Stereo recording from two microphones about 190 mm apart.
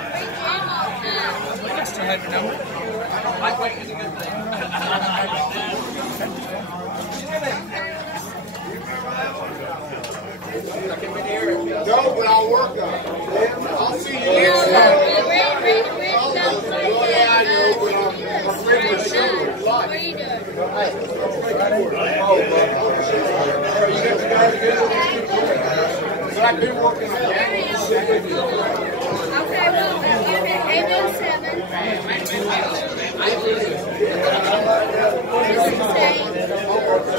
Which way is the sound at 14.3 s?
60° left (ahead or behind).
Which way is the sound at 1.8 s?
60° left (ahead or behind).